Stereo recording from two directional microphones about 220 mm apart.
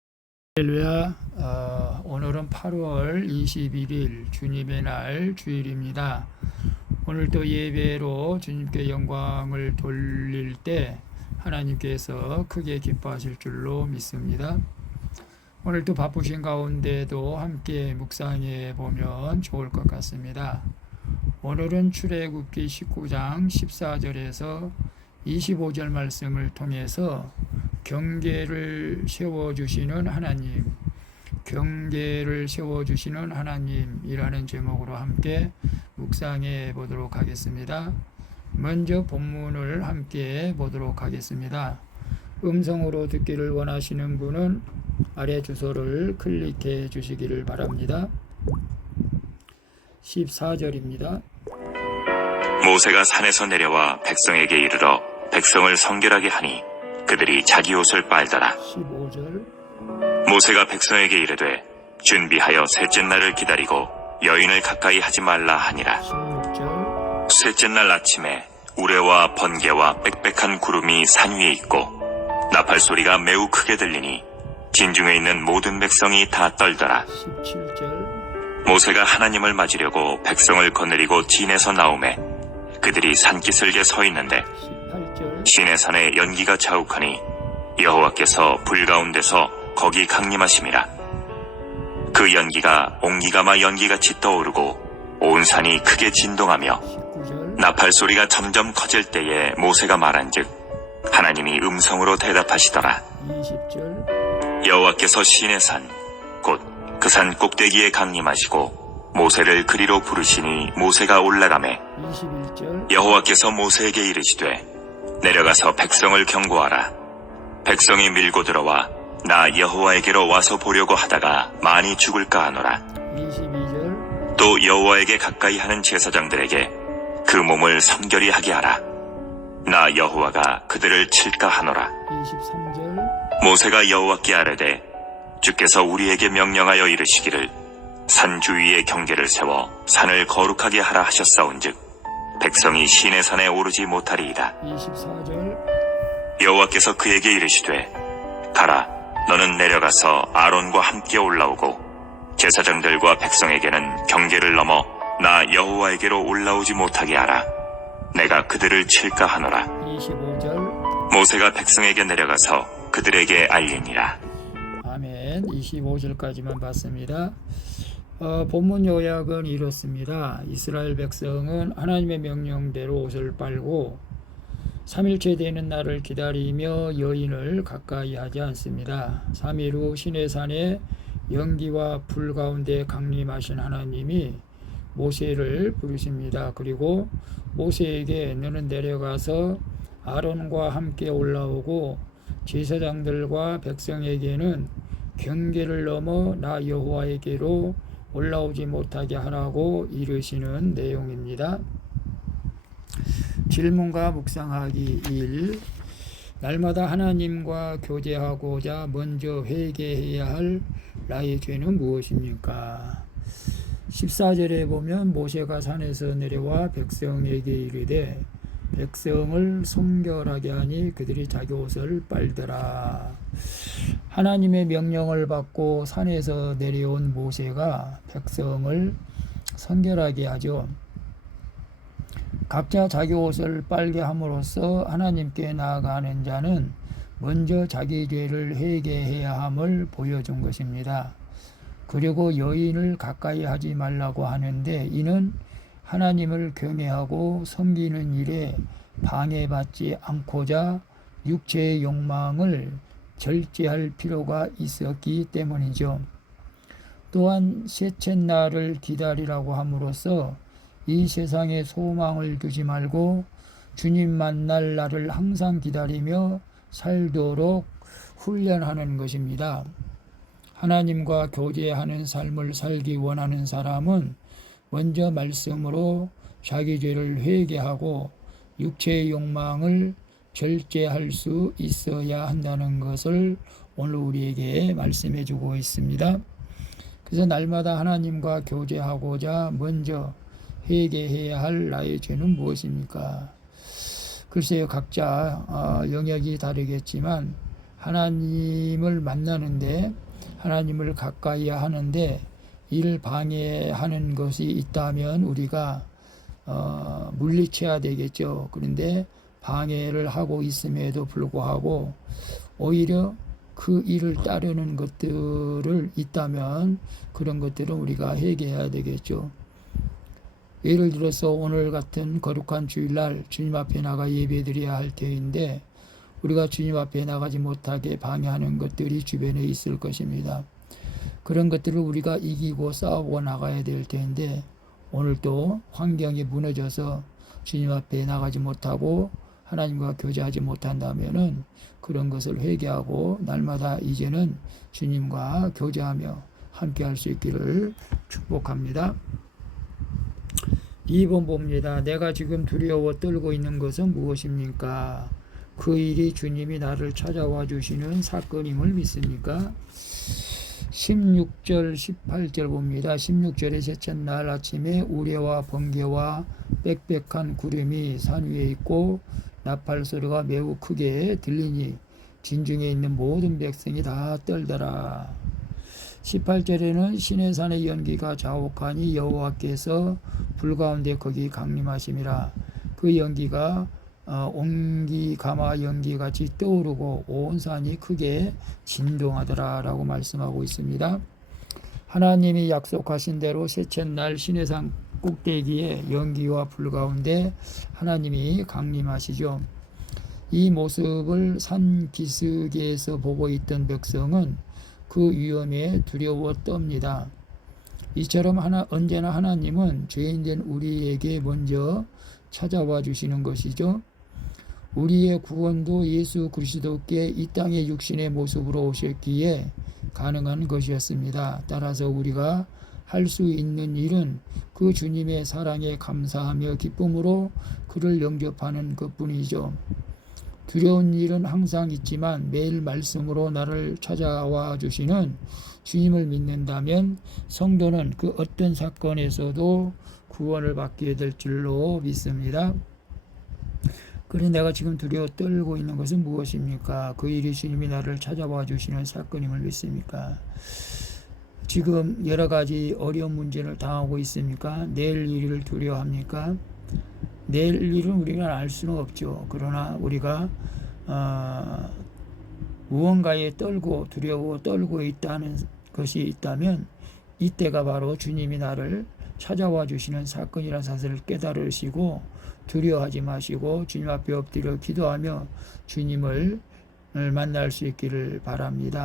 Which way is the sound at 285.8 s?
55° right (ahead or behind).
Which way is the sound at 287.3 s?
20° right (ahead or behind).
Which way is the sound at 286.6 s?
25° right (ahead or behind).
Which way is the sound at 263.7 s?
15° right (ahead or behind).